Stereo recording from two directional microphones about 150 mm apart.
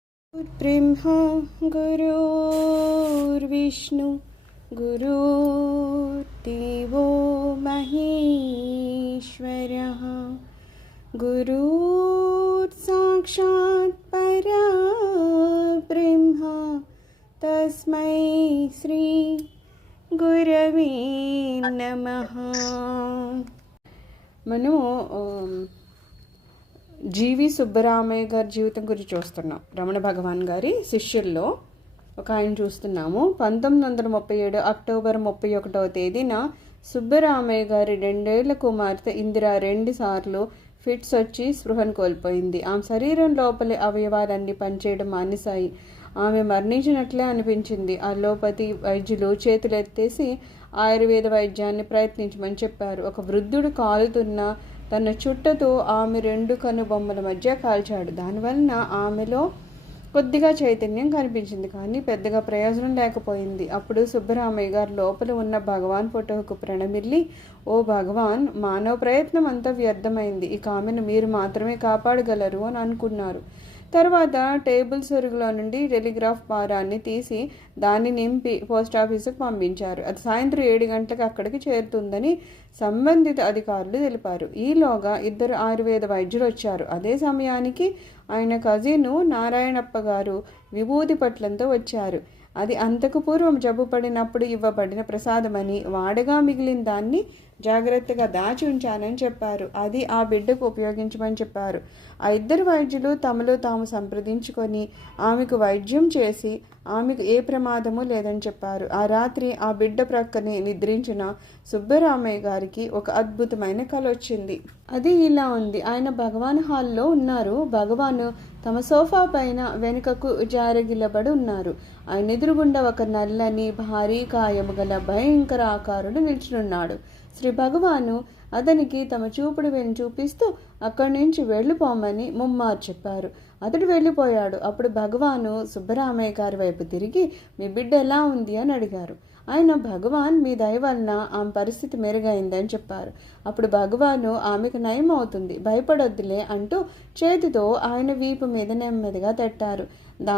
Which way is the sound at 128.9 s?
30° left (ahead or behind).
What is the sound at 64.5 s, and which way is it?
A woman's voice, 25° left (ahead or behind).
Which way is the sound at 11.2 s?
25° left (ahead or behind).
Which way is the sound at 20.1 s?
Centre (ahead or behind).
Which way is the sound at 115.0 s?
20° left (ahead or behind).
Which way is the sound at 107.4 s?
30° left (ahead or behind).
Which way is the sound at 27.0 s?
25° left (ahead or behind).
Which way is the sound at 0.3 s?
25° left (ahead or behind).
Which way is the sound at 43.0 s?
25° left (ahead or behind).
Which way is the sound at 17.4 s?
25° left (ahead or behind).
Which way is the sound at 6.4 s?
30° left (ahead or behind).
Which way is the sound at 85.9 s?
25° left (ahead or behind).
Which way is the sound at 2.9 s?
30° left (ahead or behind).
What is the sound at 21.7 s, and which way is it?
Speech, centre (ahead or behind).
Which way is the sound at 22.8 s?
20° left (ahead or behind).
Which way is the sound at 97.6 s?
45° left (ahead or behind).